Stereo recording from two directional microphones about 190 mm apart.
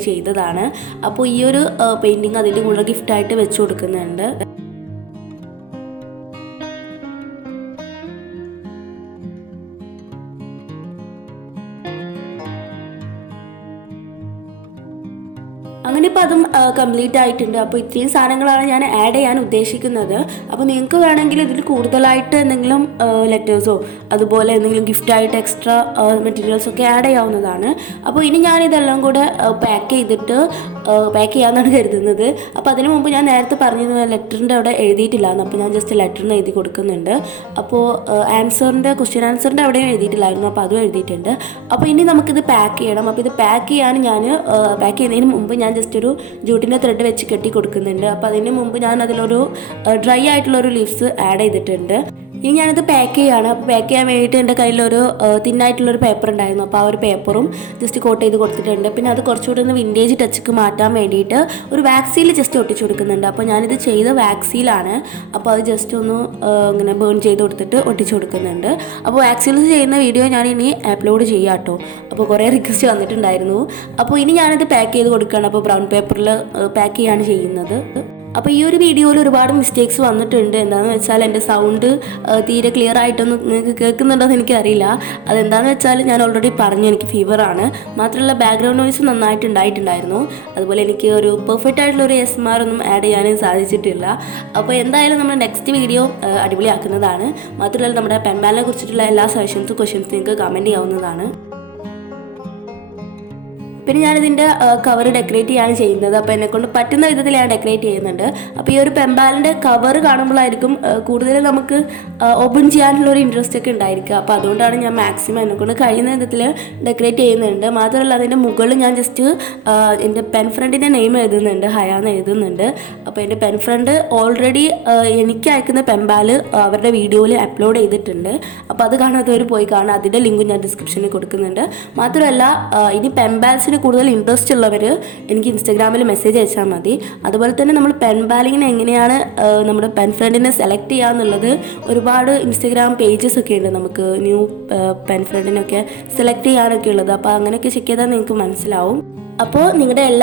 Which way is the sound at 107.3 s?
50° right (ahead or behind).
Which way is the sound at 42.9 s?
45° right (ahead or behind).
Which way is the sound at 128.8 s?
50° right (ahead or behind).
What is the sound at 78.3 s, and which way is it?
A woman's voice, 50° right (ahead or behind).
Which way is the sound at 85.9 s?
55° right (ahead or behind).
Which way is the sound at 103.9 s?
50° right (ahead or behind).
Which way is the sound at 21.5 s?
45° right (ahead or behind).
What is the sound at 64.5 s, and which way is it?
A woman's voice, 55° right (ahead or behind).